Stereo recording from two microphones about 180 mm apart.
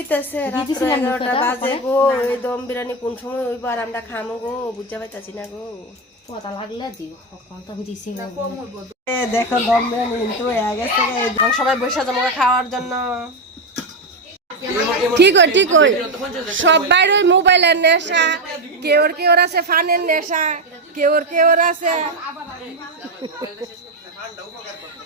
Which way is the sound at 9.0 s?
10° left (ahead or behind).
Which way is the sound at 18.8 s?
60° right (ahead or behind).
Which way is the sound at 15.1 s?
75° right (ahead or behind).